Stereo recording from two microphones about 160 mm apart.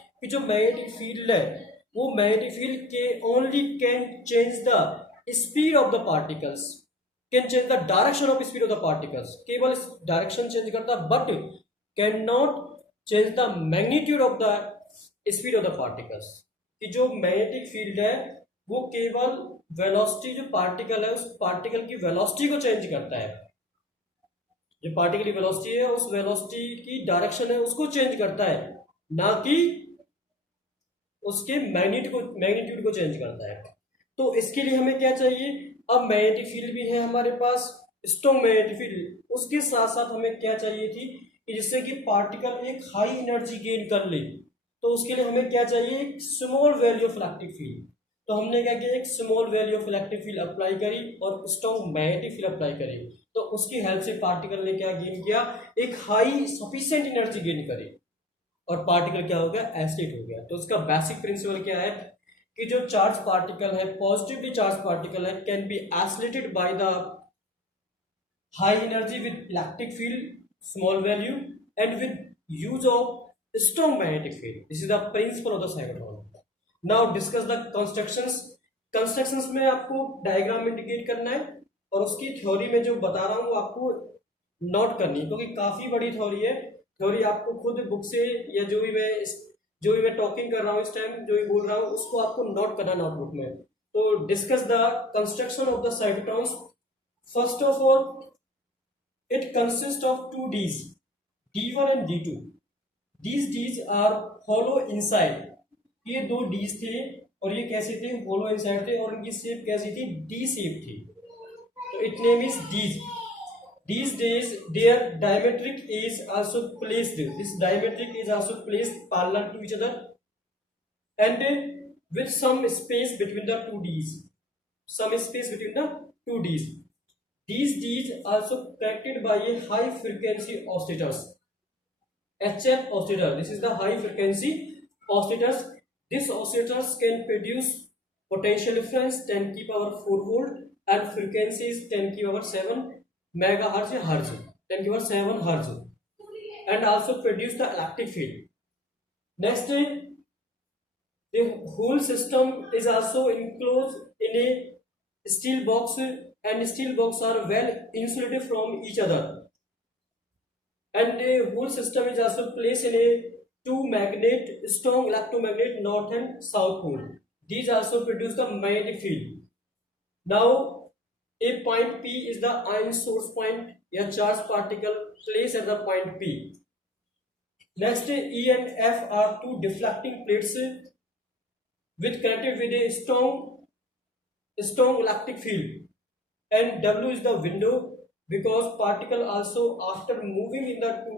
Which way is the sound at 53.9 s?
45° left (ahead or behind).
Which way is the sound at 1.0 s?
30° left (ahead or behind).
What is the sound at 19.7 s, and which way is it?
Speech, 45° left (ahead or behind).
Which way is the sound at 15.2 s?
55° left (ahead or behind).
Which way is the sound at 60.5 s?
55° left (ahead or behind).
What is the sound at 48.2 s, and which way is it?
Speech, 50° left (ahead or behind).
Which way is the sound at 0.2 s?
40° left (ahead or behind).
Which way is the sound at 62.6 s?
40° left (ahead or behind).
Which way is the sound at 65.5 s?
50° left (ahead or behind).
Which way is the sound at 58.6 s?
40° left (ahead or behind).